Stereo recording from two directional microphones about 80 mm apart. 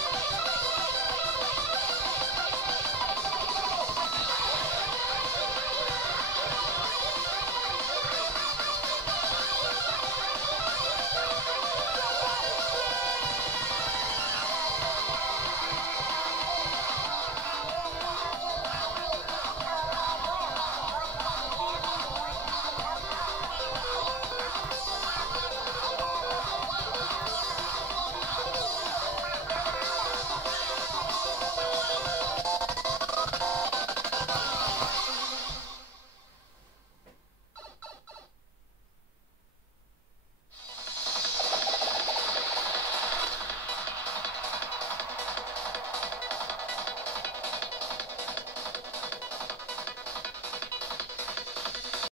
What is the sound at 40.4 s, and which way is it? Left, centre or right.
Music, centre.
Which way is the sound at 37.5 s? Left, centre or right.
Centre.